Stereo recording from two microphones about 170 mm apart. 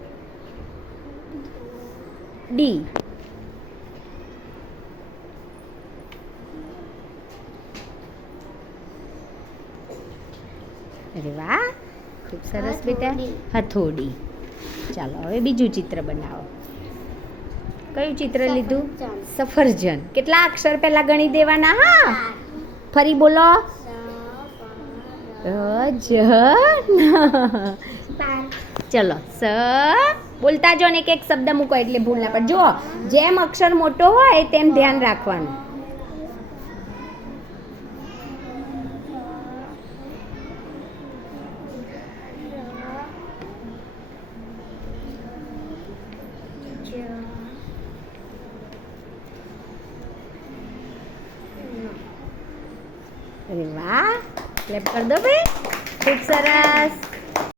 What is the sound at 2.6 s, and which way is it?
A woman's voice, 10° right (ahead or behind).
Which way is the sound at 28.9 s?
Centre (ahead or behind).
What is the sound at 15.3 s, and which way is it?
A woman's voice, centre (ahead or behind).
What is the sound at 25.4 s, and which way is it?
A woman's voice, 25° right (ahead or behind).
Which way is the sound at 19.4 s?
5° right (ahead or behind).